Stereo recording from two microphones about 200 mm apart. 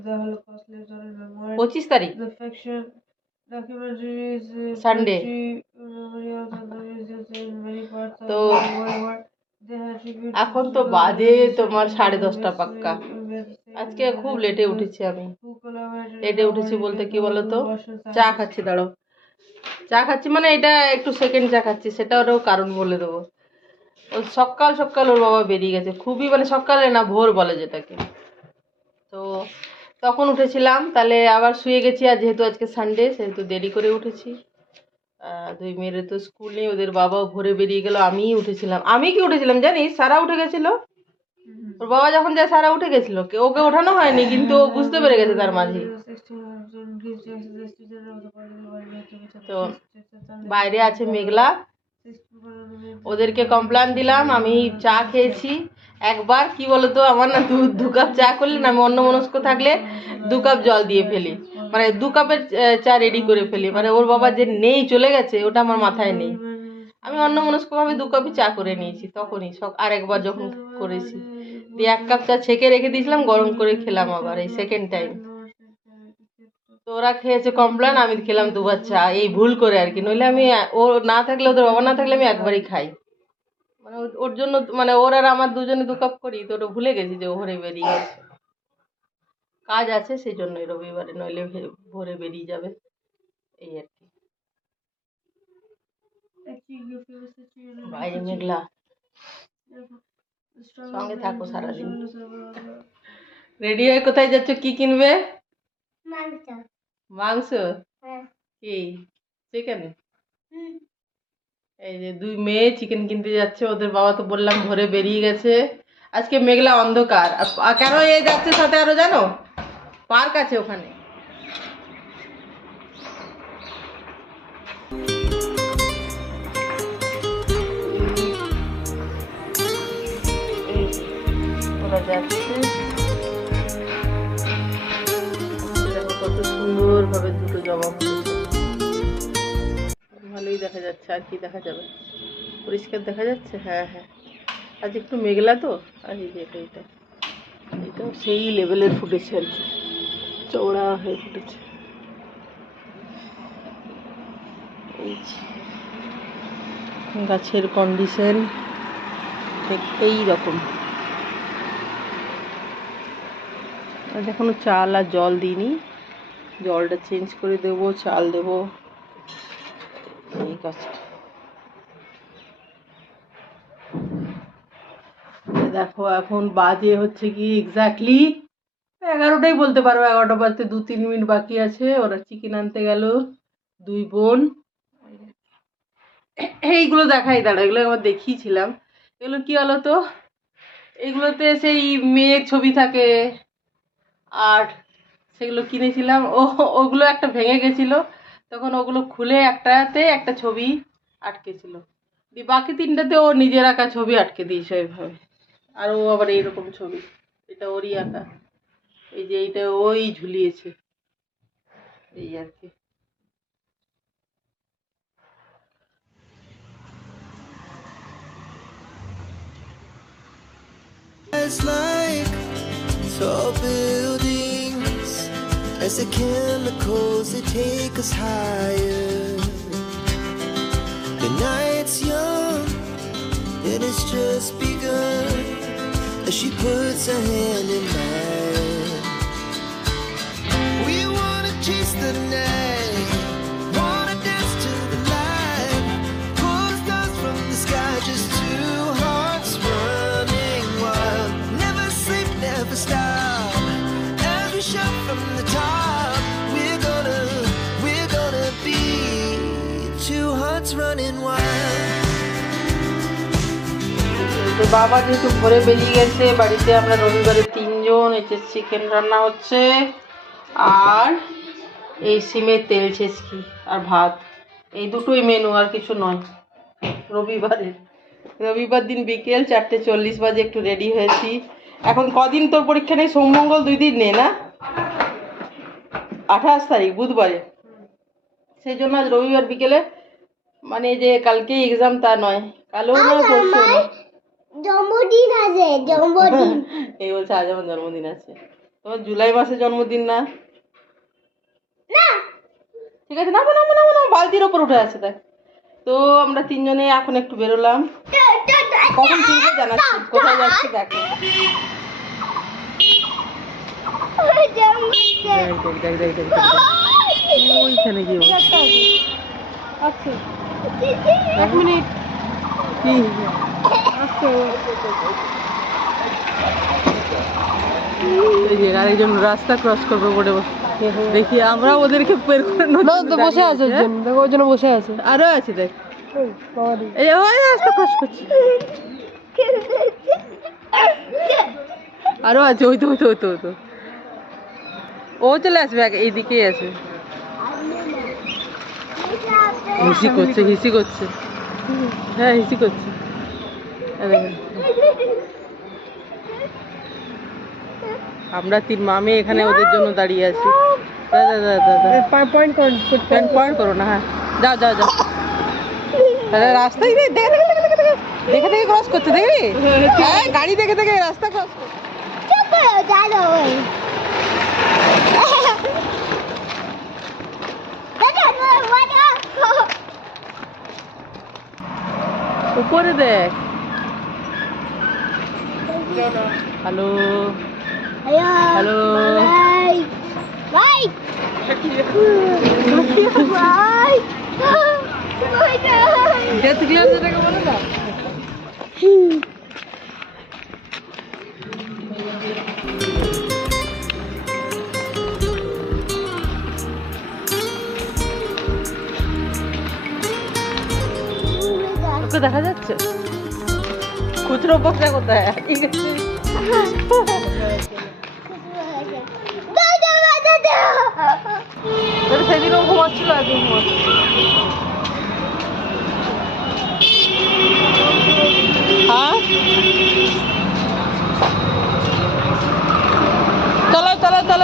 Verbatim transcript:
the Holocaust lives on in my mind. পঁচিশ তারিখ the fiction documentaries Sunday memorials and the museums in many parts of the world. এখন তো বাজে তোমার সাড়ে দশটা পাক্কা। আজকে খুব লেটে উঠেছি আমি। লেটে উঠেছি বলতে কি বলো তো, চা খাচ্ছি, দাঁড়াও চা খাচ্ছি মানে এটা একটু সেকেন্ড চা খাচ্ছি, সেটারও কারণ বলে দেবো। ও সকাল সকাল ওর বাবা বেরিয়ে গেছে, খুবই মানে সকালে না ভোর বলে যেটাকে, তো তখন উঠেছিলাম, তাহলে আবার শুয়ে গেছি। আর যেহেতু আজকে সানডে সেহেতু দেরি করে উঠেছি। দুই মেয়ের তো স্কুল নেই, ওদের বাবাও ভোরে বেরিয়ে গেল, আমিই উঠেছিলাম। আমি কি উঠেছিলাম জানিস, সারা উঠে গেছিল। ওর বাবা যখন যায় সারা উঠে গেছিল, ওকে ওঠানো হয়নি, কিন্তু ও বুঝতে পেরে গেছে তার মাঝে। তো বাইরে আছে মেঘলা, ওদেরকে কমপ্লেন দিলাম। আমি চা খেয়েছি একবার, কি বলতো আমার না দু দু কাপ চা করলে না, আমি অন্য মনস্ক থাকলে দু কাপ জল দিয়ে ফেলি, মানে দু কাপের চা রেডি করে ফেলি। মানে ওর বাবা যে নেই চলে গেছে ওটা আমার মাথায় নেই, আমি অন্য মনস্কভাবে দু কাপই চা করে নিয়েছি তখনই সব। আর একবার যখন করেছি দিয়ে এক কাপ চা ছেঁকে রেখে দিয়েছিলাম, গরম করে খেলাম আবার এই সেকেন্ড টাইম। তো ওরা খেয়েছে কমপ্লেন, আমি খেলাম দুবার চা, এই ভুল করে আর কি। নইলে আমি ও না থাকলে, ওদের বাবা না থাকলে আমি একবারই খাই, মানে ওর জন্য, মানে ওর আর আমার দুজনে দু কাপ করি। তো ওটা ভুলে গেছি যে ও ভোরে বেরিয়ে গেছে, কাজ আছে সেই জন্যই রবিবারে, নইলে ভোরে বেরিয়ে যাবে এই আর কি। বাইরে মেঘলা, সঙ্গে থাকো সারাদিন। রেডি হয়ে কোথায় যাচ্ছ, কি কিনবে? মাংস। কি চিকেন? এই যে দুই মেয়ে চিকেন কিনতে যাচ্ছে, ওদের বাবা তো বললাম ভোরে বেরিয়ে গেছে। আজকে মেঘলা অন্ধকার, কেন এ যাচ্ছে সাথে আরো জানো, পার্ক আছে ওখানে। ওরা যাচ্ছে, কত সুন্দর ভাবে দুটো জবা ফুটেছে, ভালোই দেখা যাচ্ছে। আর কি দেখা যাবে, পরিষ্কার দেখা যাচ্ছে। হ্যাঁ হ্যাঁ, আজ একটু মেঘলা তো। আর এই যে এটা এটা এটাও সেই লেভেলের ফুটেছে আর কি, চওড়া হয়ে ফুটেছে। এই গাছের কন্ডিশন এই রকম। আজ এখনো চাল আর জল দিইনি, জলটা চেঞ্জ করে দেবো, চাল দেবো, এই কাজটা। দেখো এখন বাজে হচ্ছে কি এক্স্যাক্টলি এগারোটাই বলতে পারো, এগারোটা বাজতে দু তিন মিনিট বাকি আছে। ওরা চিকেন আনতে গেল দুই বোন। এইগুলো দেখাই, দাঁড়া এগুলো আবার দেখিয়েছিলাম। এগুলো কি হলো তো, এগুলোতে সেই মেয়ের ছবি থাকে, আর সেগুলো কিনেছিলাম। ও ওগুলো একটা ভেঙে গেছিলো, তখন ওগুলো খুলে একটাতে একটা ছবি আটকেছিল, দিয়ে বাকি তিনটাতে ও নিজের আঁকা ছবি আটকে দিয়েছে ওইভাবে। আর ও আবার এইরকম ছবি, এটা ওরই আঁকা, এই যে এইটা ওই ঝুলিয়েছে, এই আর কি। It's like tall buildings as the chemicals they take us higher. The night's young and it's just begun as she puts her hand in mine. We wanna chase the night, wanna dance to the light, pull the stars from the sky, just two hearts running wild. Never sleep, never stop, as we shout from the top. We're gonna, we're gonna be two hearts running wild. তো বাবা যেহেতু ঘরে বেরিয়ে গেছে, বাড়িতে আমরা রবিবারে তিনজন, এই যে চিকেন রান্না হচ্ছে আর এই সিমের তেল ছেঁচকি আর ভাত, এই দুটোই মেনু, আর কিছু নয় রবিবারের। রবিবার দিন বিকেল চারটে চল্লিশ বাজে একটু রেডি হয়েছি। এখন কদিন তোর পরীক্ষা নেই? সোম মঙ্গল দুই দিন নেই না? আঠাশ তারিখ বুধবারে, সেই জন্য আজ রবিবার বিকেলে, মানে যে কালকে এক্সাম তা নয়, কালও নয় পরশু নয়, জন্মদিন আছে। জন্মদিন এই বলছে আজ আমার জন্মদিন আছে। তোমার জুলাই মাসে জন্মদিন না? না ঠিক আছে, নামো নামো নামো নামো, বালতির ওপর উঠে আছে। তাই তো আমরা তিনজনে এখন একটু বেরোলাম, কখন ফিরবো জানাচ্ছি, কোথায় যাচ্ছি দেখো। ওইখানে গিয়ে আচ্ছা এক মিনিট কি আরেকজন রাস্তা ক্রস করবে বলে দেখি, আমরা ওদেরকে বের করে বসে আছে, ওই জন্য বসে আছে। আরো আছে দেখ, এই ওই রাস্তা ক্রস করছি, আরো আছে, ওই তো ওই তো ওই তো ওই তো ও চলে আসবে, এইদিকেই আসবে। হিসি করছে হিসি করছে হ্যাঁ হিসি করছে। আমরা তিন মামে এখানে ওদের জন্য দাঁড়িয়ে আছি। পয়েন্ট পয়েন্ট করো না, হ্যাঁ যাও যাও যাও। রাস্তায় দেখে দেখে দেখে ক্রস করছে, দেখবি হ্যাঁ গাড়ি দেখে দেখে রাস্তা ক্রস করছে। উপরে দেখ, হ্যালো হ্যালো বলো না। দেখা যাচ্ছে খুচরো বক্সা কোথায়? ঠিক আছে সেদিনও ঘুমাচ্ছিল, আজকে ঘুমাচ্ছিল। হ্যাঁ চলো চলো চলো।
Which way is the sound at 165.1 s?
5° right (ahead or behind).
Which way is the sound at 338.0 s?
15° left (ahead or behind).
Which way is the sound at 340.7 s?
20° right (ahead or behind).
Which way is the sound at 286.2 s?
5° right (ahead or behind).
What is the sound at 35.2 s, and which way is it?
Speech, centre (ahead or behind).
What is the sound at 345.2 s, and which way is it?
Speech, 20° right (ahead or behind).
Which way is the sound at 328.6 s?
15° right (ahead or behind).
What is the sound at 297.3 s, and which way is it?
A man's voice, 10° right (ahead or behind).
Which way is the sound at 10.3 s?
Centre (ahead or behind).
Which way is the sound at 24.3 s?
Centre (ahead or behind).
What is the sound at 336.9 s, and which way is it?
Speech, 15° right (ahead or behind).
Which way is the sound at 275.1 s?
5° left (ahead or behind).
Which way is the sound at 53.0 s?
Centre (ahead or behind).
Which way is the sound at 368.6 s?
20° right (ahead or behind).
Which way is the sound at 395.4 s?
25° right (ahead or behind).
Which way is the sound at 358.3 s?
15° right (ahead or behind).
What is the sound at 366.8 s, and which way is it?
Speech, 15° right (ahead or behind).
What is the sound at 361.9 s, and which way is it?
Speech, 45° right (ahead or behind).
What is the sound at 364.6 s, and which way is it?
Speech, centre (ahead or behind).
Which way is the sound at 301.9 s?
20° right (ahead or behind).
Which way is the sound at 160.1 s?
20° right (ahead or behind).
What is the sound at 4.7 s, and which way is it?
A woman's voice, centre (ahead or behind).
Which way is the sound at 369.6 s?
40° right (ahead or behind).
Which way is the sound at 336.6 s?
35° right (ahead or behind).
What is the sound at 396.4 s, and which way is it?
Speech, 50° right (ahead or behind).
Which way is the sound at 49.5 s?
Centre (ahead or behind).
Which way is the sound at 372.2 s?
25° right (ahead or behind).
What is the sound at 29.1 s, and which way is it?
Speech, centre (ahead or behind).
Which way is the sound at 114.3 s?
Centre (ahead or behind).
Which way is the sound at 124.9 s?
Centre (ahead or behind).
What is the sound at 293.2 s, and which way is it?
A child's voice, 20° right (ahead or behind).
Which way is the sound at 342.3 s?
15° right (ahead or behind).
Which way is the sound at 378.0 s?
15° right (ahead or behind).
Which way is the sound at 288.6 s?
10° right (ahead or behind).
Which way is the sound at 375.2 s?
15° right (ahead or behind).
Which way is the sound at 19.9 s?
5° right (ahead or behind).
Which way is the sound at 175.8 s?
10° right (ahead or behind).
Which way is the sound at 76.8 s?
Centre (ahead or behind).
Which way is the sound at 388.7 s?
5° right (ahead or behind).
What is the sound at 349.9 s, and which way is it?
Speech, 20° right (ahead or behind).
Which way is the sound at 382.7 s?
10° right (ahead or behind).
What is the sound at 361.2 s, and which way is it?
Speech, 20° right (ahead or behind).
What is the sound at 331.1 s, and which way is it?
A man's voice, 20° right (ahead or behind).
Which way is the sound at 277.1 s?
5° left (ahead or behind).